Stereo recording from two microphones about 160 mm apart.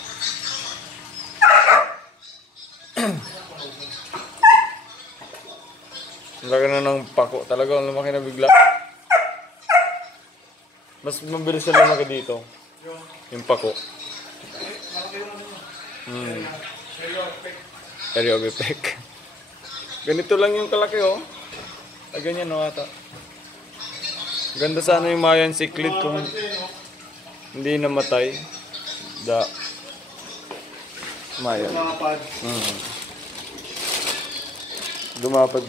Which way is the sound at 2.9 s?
Centre (ahead or behind).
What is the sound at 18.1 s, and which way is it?
Speech, 5° left (ahead or behind).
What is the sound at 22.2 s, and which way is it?
Speech, 10° left (ahead or behind).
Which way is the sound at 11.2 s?
15° left (ahead or behind).